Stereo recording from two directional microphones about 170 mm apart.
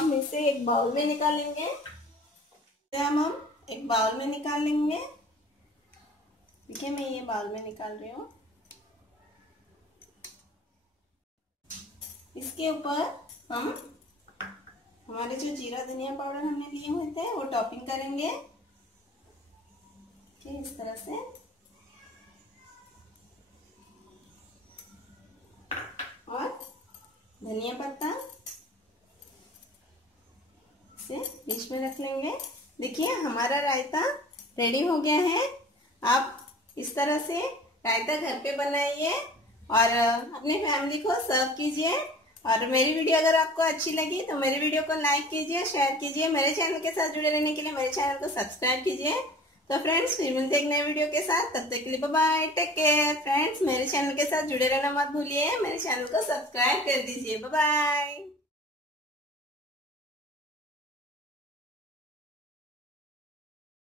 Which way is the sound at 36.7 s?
15° left (ahead or behind).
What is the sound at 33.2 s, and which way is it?
A woman's voice, 20° left (ahead or behind).